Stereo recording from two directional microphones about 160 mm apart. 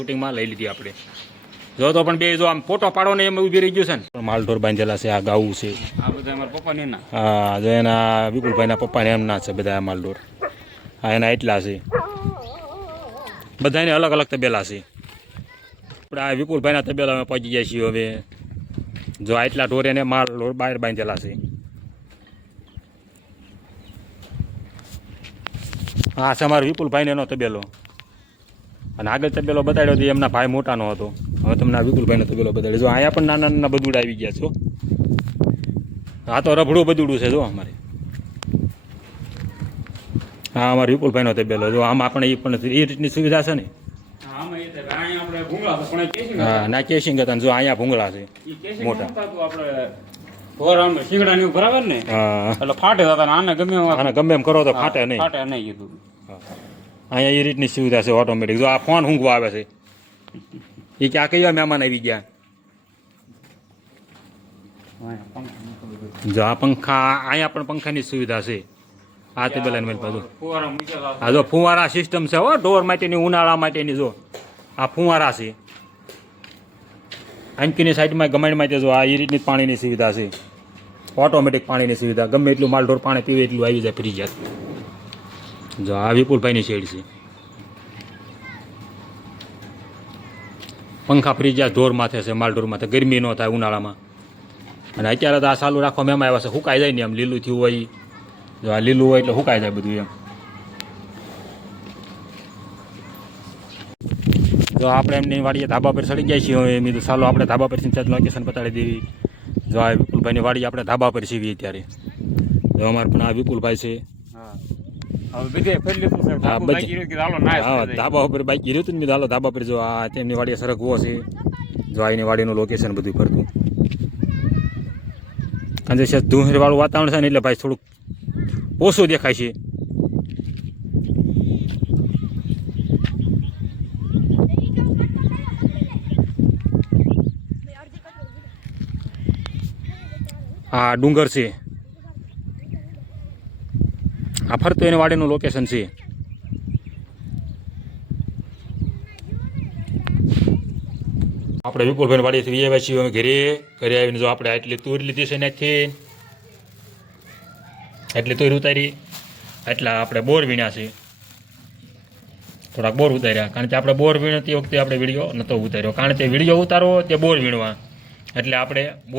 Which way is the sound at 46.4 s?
30° left (ahead or behind).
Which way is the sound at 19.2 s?
Centre (ahead or behind).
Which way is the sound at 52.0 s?
15° left (ahead or behind).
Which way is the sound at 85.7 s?
Centre (ahead or behind).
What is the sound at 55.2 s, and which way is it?
Speech, 35° right (ahead or behind).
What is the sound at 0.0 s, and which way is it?
A man's voice, 5° left (ahead or behind).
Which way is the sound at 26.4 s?
Centre (ahead or behind).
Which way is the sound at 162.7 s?
Centre (ahead or behind).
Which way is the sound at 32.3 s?
35° left (ahead or behind).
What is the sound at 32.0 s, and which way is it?
Speech, 55° left (ahead or behind).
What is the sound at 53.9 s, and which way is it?
Speech, 10° left (ahead or behind).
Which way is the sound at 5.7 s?
90° right.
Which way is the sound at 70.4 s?
20° right (ahead or behind).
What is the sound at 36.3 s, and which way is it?
A man's voice, centre (ahead or behind).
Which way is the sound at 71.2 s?
10° left (ahead or behind).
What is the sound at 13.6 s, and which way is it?
A man's voice, centre (ahead or behind).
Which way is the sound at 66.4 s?
15° left (ahead or behind).